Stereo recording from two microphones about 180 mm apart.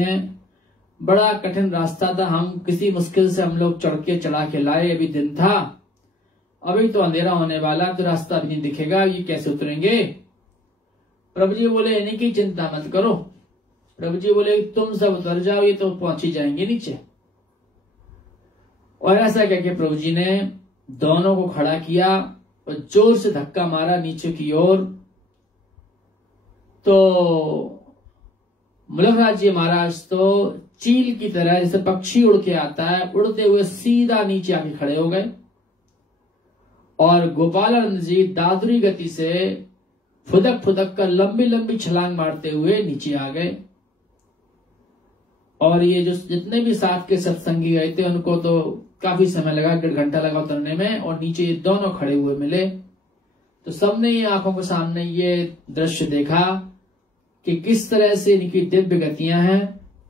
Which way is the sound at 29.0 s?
45° left (ahead or behind).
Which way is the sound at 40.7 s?
50° left (ahead or behind).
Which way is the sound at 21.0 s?
45° left (ahead or behind).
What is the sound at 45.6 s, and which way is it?
Speech, 45° left (ahead or behind).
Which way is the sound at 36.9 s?
50° left (ahead or behind).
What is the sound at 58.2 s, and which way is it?
Speech, 45° left (ahead or behind).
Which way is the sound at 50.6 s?
45° left (ahead or behind).